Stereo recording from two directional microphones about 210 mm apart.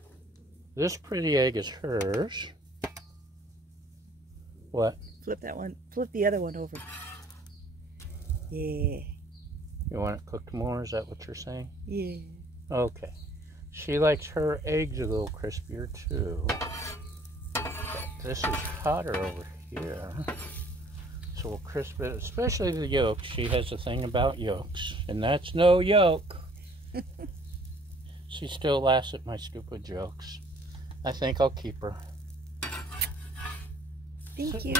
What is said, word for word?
This pretty egg is hers. What? Flip that one. Flip the other one over. Yeah. You want it cooked more? Is that what you're saying? Yeah. Okay. She likes her eggs a little crispier too. But this is hotter over here. So we'll crisp it, especially the yolks. She has a thing about yolks. And that's no yolk. She still laughs at my stupid jokes. I think I'll keep her. Thank you.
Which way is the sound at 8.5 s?
45° right (ahead or behind).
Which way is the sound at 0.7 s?
15° right (ahead or behind).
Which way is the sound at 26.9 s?
45° right (ahead or behind).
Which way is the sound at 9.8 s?
15° right (ahead or behind).